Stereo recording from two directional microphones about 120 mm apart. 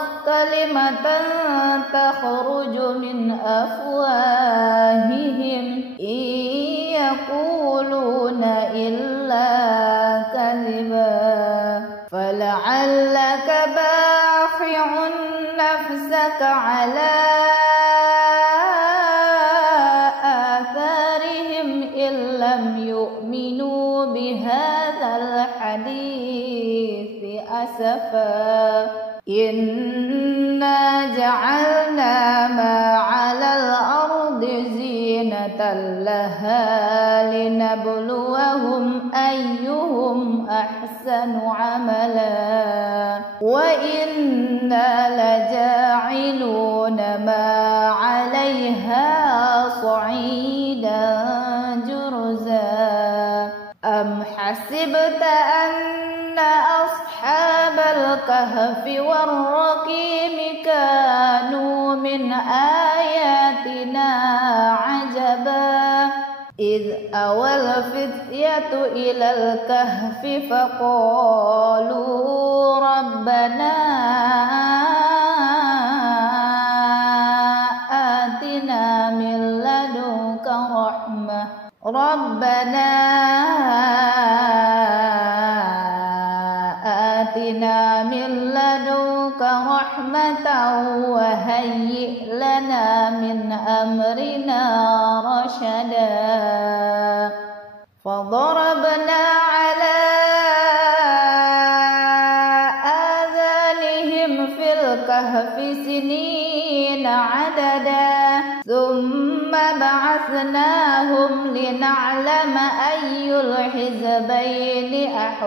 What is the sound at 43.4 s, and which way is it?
Music, 15° left (ahead or behind).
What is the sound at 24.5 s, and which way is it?
Music, 40° left (ahead or behind).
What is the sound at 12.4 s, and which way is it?
Music, 20° left (ahead or behind).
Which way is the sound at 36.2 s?
30° left (ahead or behind).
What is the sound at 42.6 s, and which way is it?
Music, 40° left (ahead or behind).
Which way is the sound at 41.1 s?
40° left (ahead or behind).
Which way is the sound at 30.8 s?
25° left (ahead or behind).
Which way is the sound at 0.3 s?
25° left (ahead or behind).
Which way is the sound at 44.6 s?
20° left (ahead or behind).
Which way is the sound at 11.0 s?
35° left (ahead or behind).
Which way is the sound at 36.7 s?
25° left (ahead or behind).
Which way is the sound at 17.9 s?
25° left (ahead or behind).